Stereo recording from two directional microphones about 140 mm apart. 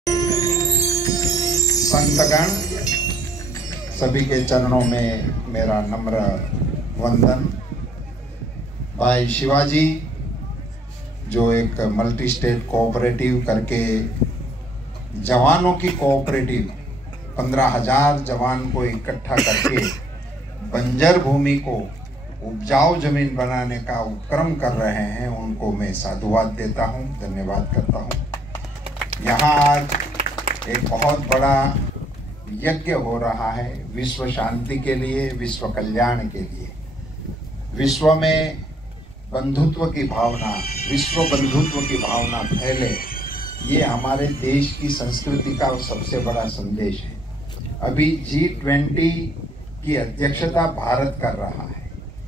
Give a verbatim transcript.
संतगण सभी के चरणों में मेरा नम्र वंदन। भाई शिवाजी जो एक मल्टी स्टेट कोऑपरेटिव करके जवानों की कोऑपरेटिव पंद्रह हजार जवान को इकट्ठा करके बंजर भूमि को उपजाऊ जमीन बनाने का उपक्रम कर रहे हैं, उनको मैं साधुवाद देता हूं, धन्यवाद करता हूं। यहाँ आज एक बहुत बड़ा यज्ञ हो रहा है विश्व शांति के लिए, विश्व कल्याण के लिए। विश्व में बंधुत्व की भावना, विश्व बंधुत्व की भावना फैले, ये हमारे देश की संस्कृति का सबसे बड़ा संदेश है। अभी जी ट्वेंटी की अध्यक्षता भारत कर रहा है।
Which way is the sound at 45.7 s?
90° left.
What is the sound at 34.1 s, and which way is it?
Speech, 10° left (ahead or behind).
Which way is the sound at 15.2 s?
15° left (ahead or behind).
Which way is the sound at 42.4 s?
85° left.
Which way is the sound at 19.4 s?
25° left (ahead or behind).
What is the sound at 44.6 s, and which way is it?
Speech, 35° left (ahead or behind).